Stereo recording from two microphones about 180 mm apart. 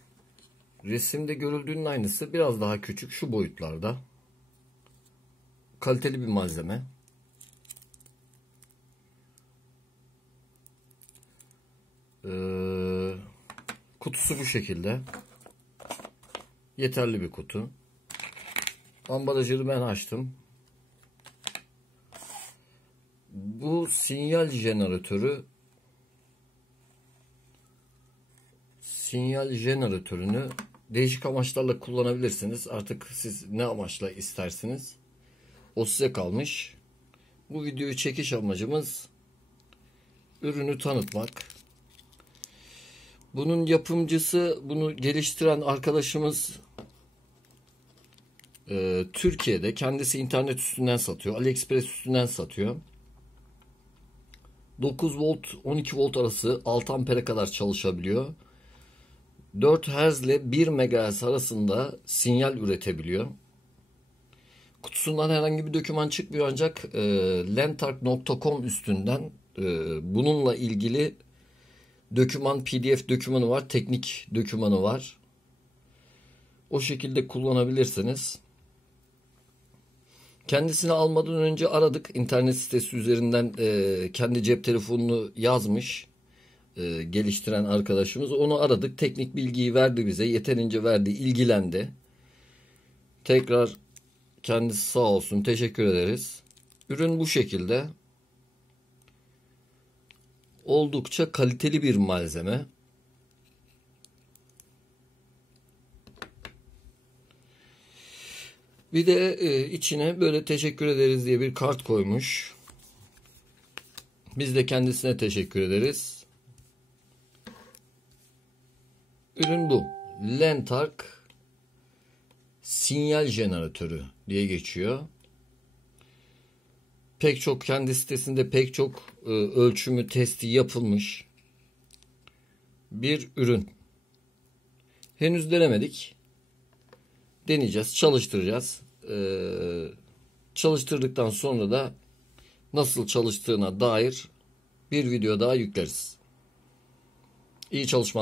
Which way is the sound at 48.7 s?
Centre (ahead or behind).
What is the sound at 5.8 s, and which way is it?
Speech, 15° left (ahead or behind).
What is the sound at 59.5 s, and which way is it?
Speech, 5° left (ahead or behind).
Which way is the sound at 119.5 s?
5° left (ahead or behind).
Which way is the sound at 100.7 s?
Centre (ahead or behind).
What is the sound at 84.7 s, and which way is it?
Speech, centre (ahead or behind).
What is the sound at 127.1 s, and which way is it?
Speech, centre (ahead or behind).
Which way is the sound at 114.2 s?
Centre (ahead or behind).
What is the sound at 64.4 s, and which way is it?
Speech, centre (ahead or behind).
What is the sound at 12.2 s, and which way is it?
Typing, 10° left (ahead or behind).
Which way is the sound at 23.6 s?
15° left (ahead or behind).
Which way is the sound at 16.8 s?
10° left (ahead or behind).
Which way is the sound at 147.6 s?
Centre (ahead or behind).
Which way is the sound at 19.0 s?
15° left (ahead or behind).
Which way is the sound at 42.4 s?
Centre (ahead or behind).